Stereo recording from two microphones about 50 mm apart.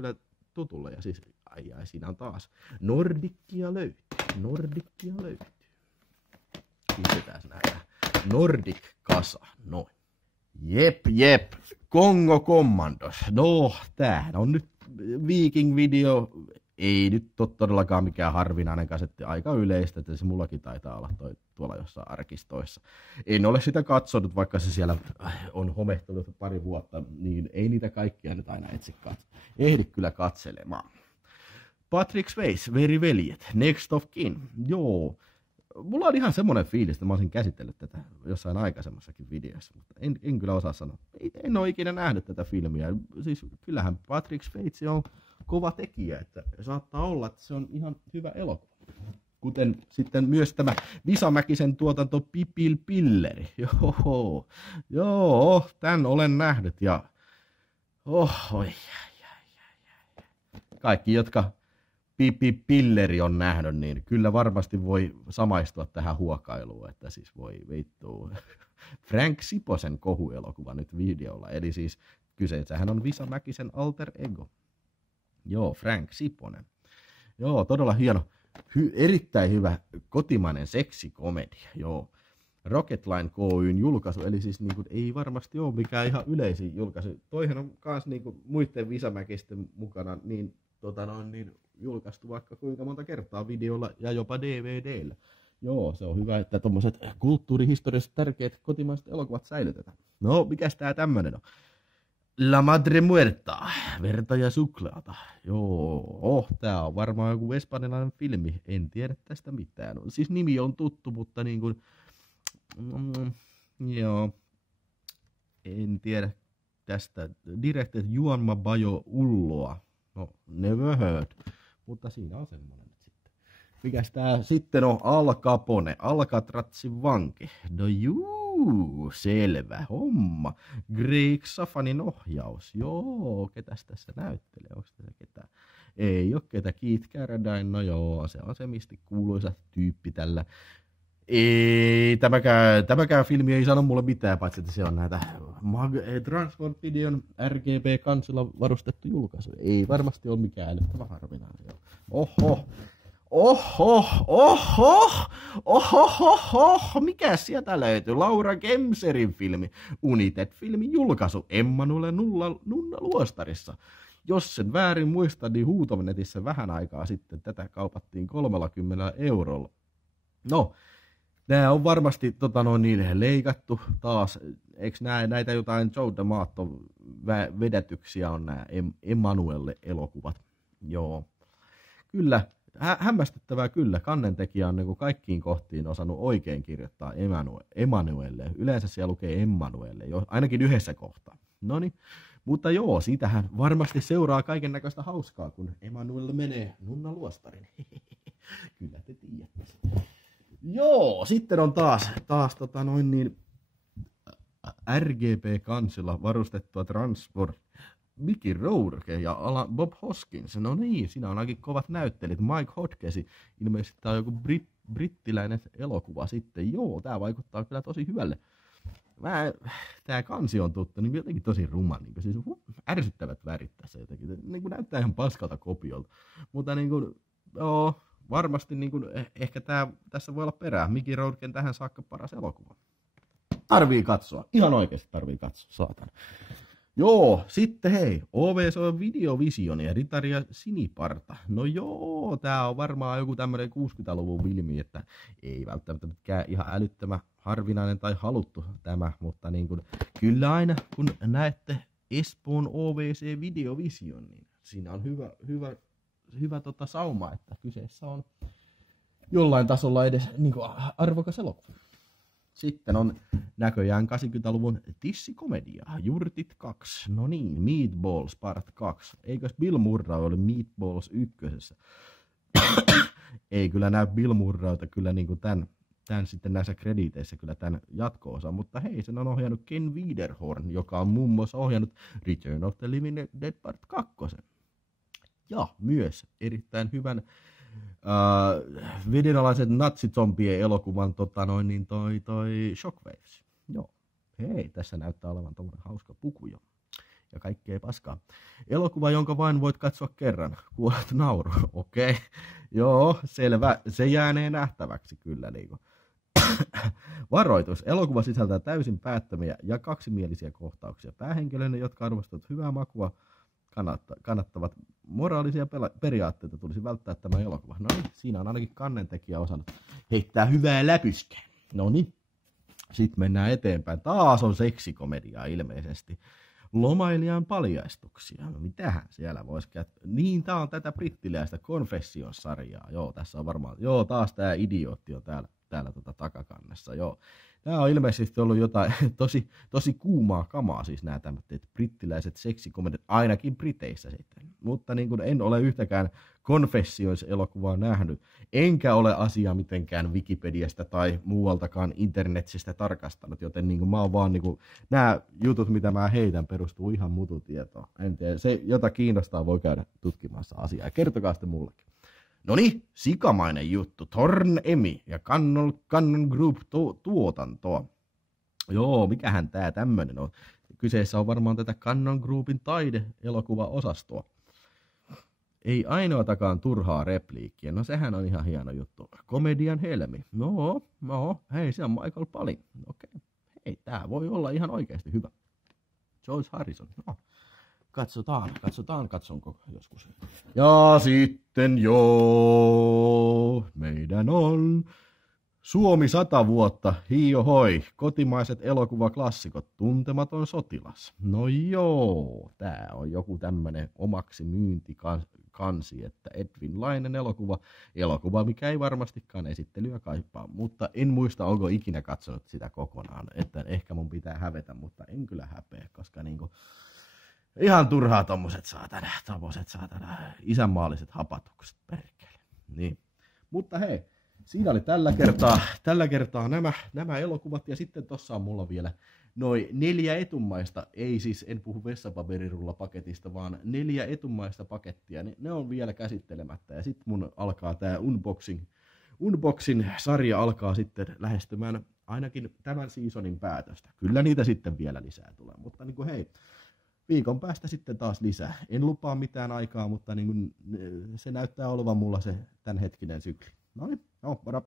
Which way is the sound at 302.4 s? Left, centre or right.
Right.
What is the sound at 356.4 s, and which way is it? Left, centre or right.
Speech, centre.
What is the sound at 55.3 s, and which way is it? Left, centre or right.
Speech, centre.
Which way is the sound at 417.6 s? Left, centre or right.
Right.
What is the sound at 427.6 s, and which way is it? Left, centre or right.
Speech, centre.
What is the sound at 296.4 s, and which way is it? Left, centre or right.
Camera, right.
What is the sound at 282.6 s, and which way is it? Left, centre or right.
Speech, right.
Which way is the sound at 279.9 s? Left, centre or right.
Right.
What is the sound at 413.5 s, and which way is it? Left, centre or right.
Speech, centre.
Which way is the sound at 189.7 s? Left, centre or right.
Right.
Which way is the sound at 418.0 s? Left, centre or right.
Right.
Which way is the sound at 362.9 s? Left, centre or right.
Centre.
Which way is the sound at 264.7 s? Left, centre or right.
Centre.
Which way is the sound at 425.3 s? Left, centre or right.
Right.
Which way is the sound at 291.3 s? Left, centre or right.
Right.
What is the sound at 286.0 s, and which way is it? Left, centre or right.
Speech, right.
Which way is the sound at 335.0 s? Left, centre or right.
Centre.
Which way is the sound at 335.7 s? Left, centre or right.
Right.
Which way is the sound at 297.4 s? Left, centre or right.
Right.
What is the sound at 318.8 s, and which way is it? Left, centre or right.
Speech, right.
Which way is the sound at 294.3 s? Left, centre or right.
Right.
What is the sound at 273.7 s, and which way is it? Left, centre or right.
Speech, centre.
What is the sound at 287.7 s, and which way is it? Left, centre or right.
Mantra, right.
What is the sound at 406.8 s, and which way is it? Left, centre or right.
Speech, centre.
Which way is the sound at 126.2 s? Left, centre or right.
Centre.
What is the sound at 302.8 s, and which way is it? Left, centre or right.
Speech, right.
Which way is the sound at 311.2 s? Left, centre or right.
Right.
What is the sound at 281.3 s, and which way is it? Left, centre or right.
Speech, right.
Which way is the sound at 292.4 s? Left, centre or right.
Right.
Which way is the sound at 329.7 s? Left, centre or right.
Centre.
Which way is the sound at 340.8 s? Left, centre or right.
Right.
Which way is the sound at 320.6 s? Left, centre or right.
Centre.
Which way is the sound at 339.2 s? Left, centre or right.
Right.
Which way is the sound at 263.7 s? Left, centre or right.
Centre.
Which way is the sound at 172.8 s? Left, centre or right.
Right.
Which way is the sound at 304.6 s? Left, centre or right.
Right.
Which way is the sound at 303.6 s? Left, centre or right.
Right.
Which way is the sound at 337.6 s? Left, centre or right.
Right.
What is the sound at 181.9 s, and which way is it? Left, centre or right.
Speech, right.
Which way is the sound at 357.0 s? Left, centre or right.
Right.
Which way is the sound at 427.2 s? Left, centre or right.
Right.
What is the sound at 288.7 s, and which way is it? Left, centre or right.
Speech, right.